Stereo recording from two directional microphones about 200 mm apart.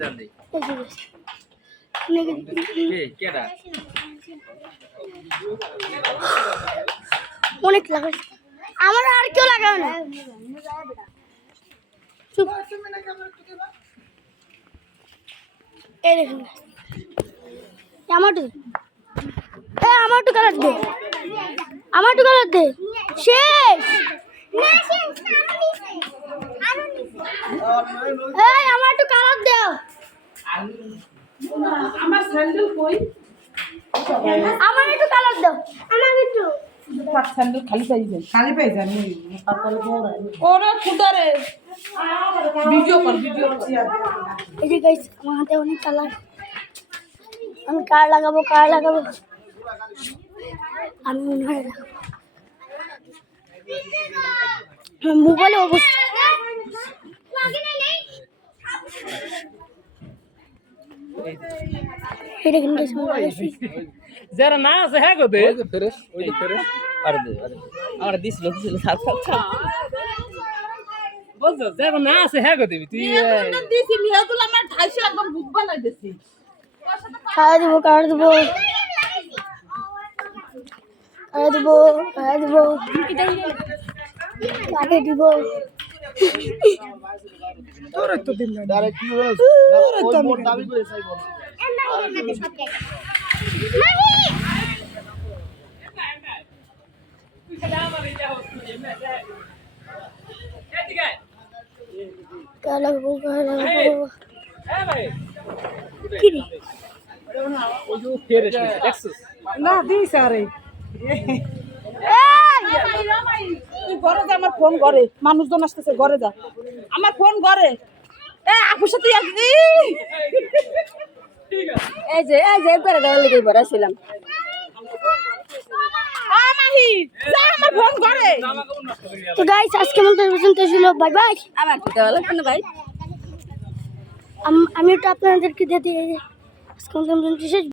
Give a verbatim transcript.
জলদি কে কেডা অনেক লাগাই আমার আর কেউ লাগাও না চুপ এই দেখুন আমারটু এ আমারটু কালার দে আমারটু কালার দে শেষ না শেষ আরো নিছে এই আমারটু কালার দাও আমার স্যান্ডেল কই আমার একটু কালার দাও আমার একটু পাঁচ স্যান্ডেল খালি পাই যায় খালি পাই যায় নি পাতালে বড় ওরে খুদারে ভিডিও কর ভিডিও এই যে গাইস আমার হাতে অনেক কালার আমি কার লাগাবো কার লাগাবো আমি মনে হয় মোবাইলে অবস্থা এটা কিন গেছে মোবাইল যারা না আছে হ্যাঁ গো দে ফেরেশ ওই যে ফেরেশ আরে দে আরে আর দিস লোক দিল সাত সাত বল যারা না আছে হ্যাঁ গো দিবি তুই না দিছি নিয়াগুলো আমার ঢাইশো একদম বুক বানাই দিছি খাওয়া দেব কার দেব খাওয়া দেব খাওয়া দেব কাকে দিব তোর তো দিন না ডাইরেক্ট কি হলো তোর মোট দাবি করে চাই বল এন্ডা সব জায়গা नहीं তুই দাও মারি যাও তুই এমনে এই দিকে কালা গো কালা গো এ ভাই কি রে ওই যে ফেরে দেখছস না দিস আরে তুই ঘরে যা আমার ফোন করে মানুষজন আসতেছে ঘরে যা আমার ফোন করে এ আপুর সাথে আসবি ঠিক আছে এই যে এই যে করে দেওয়ার লাগি বড়াছিলাম আ মাহি যা আমার ফোন করে তো গাইস আজকে আমাদের পর্যন্ত ছিল বাই বাই আমার দেওয়া লাগবে না ভাই আমি তো আপনাদেরকে দিয়ে দিই আজকে আমাদের পর্যন্ত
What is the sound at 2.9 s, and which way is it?
Speech, 55° left (ahead or behind).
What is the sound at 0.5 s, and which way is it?
A woman's voice, 20° right (ahead or behind).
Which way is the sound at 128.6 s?
15° left (ahead or behind).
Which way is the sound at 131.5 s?
35° right (ahead or behind).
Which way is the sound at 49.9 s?
15° left (ahead or behind).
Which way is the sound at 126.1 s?
5° right (ahead or behind).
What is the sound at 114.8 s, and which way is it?
Speech, 25° right (ahead or behind).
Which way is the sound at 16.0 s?
40° right (ahead or behind).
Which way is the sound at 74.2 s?
25° right (ahead or behind).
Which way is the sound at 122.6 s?
15° left (ahead or behind).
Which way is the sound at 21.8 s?
5° left (ahead or behind).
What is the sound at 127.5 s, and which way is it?
Speech, 10° right (ahead or behind).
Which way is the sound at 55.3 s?
Centre (ahead or behind).